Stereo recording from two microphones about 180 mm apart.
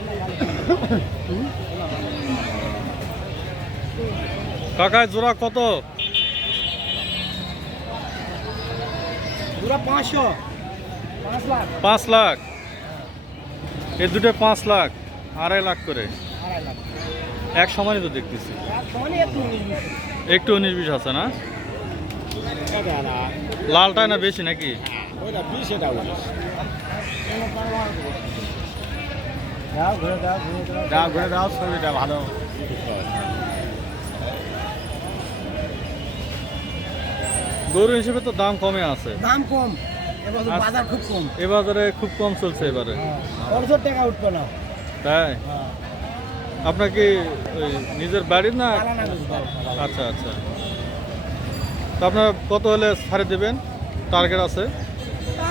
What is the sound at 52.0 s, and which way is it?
Speech, 5° right (ahead or behind).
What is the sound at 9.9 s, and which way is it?
Speech, 90° right.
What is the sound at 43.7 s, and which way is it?
Speech, 40° right (ahead or behind).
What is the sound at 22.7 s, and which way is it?
Speech, 50° right (ahead or behind).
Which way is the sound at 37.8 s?
Centre (ahead or behind).